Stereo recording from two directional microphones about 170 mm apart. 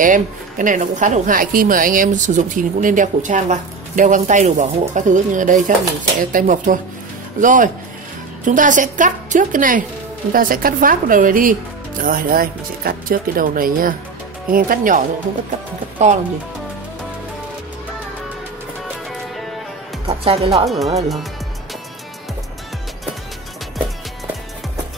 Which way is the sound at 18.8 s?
Centre (ahead or behind).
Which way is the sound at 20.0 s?
35° right (ahead or behind).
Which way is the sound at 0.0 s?
50° right (ahead or behind).